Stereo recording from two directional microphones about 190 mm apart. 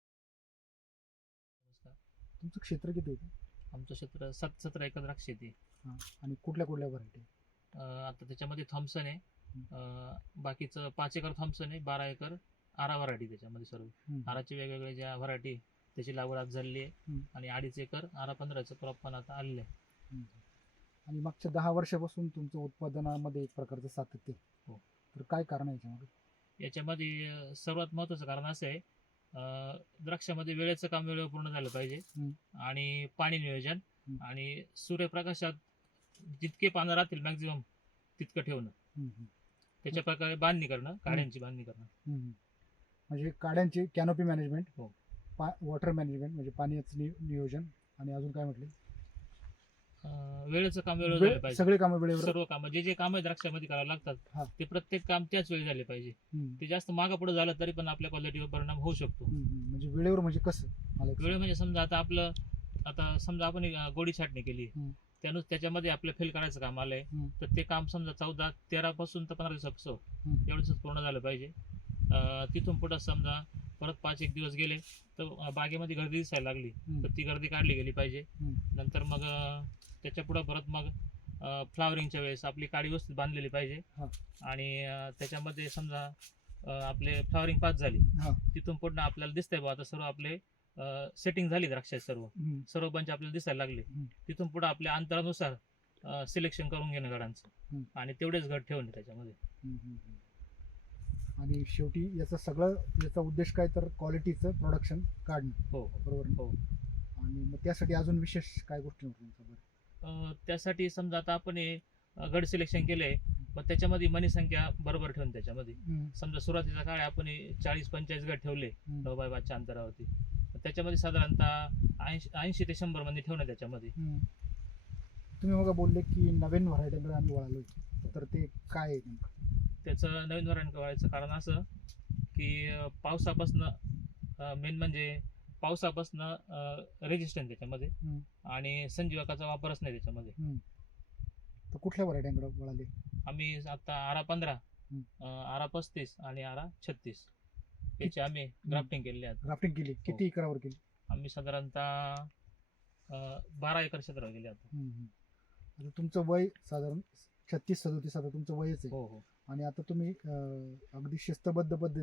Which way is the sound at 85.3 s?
45° left (ahead or behind).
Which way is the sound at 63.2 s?
40° left (ahead or behind).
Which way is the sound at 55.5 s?
45° left (ahead or behind).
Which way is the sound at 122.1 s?
Centre (ahead or behind).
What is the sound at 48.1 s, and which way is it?
Speech, 15° left (ahead or behind).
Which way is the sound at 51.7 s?
15° left (ahead or behind).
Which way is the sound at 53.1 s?
45° left (ahead or behind).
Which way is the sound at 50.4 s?
45° left (ahead or behind).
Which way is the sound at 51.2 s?
Centre (ahead or behind).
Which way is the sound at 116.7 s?
45° left (ahead or behind).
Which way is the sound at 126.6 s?
15° left (ahead or behind).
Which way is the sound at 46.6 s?
Centre (ahead or behind).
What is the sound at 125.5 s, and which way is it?
Speech, centre (ahead or behind).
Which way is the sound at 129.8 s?
40° left (ahead or behind).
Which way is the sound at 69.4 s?
45° left (ahead or behind).